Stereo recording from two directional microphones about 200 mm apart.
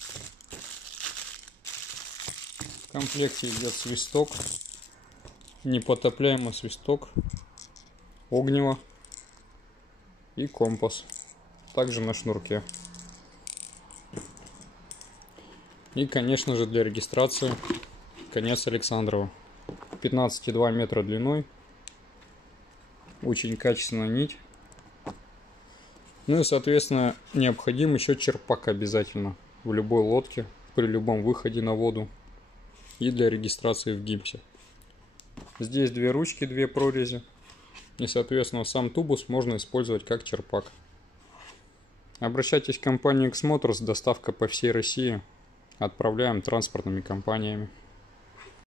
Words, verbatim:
В комплекте идет свисток, непотопляемый свисток, огниво и компас, также на шнурке. И, конечно же, для регистрации конец Александрова, пятнадцать и два метра длиной, очень качественная нить. Ну и, соответственно, необходим еще черпак обязательно в любой лодке, при любом выходе на воду и для регистрации в гипсе. Здесь две ручки, две прорези, и, соответственно, сам тубус можно использовать как черпак. Обращайтесь в компанию X-Motors, доставка по всей России, отправляем транспортными компаниями.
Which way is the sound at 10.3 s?
10° left (ahead or behind).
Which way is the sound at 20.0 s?
20° left (ahead or behind).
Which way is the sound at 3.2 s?
20° left (ahead or behind).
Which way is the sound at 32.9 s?
25° left (ahead or behind).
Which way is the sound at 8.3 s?
15° left (ahead or behind).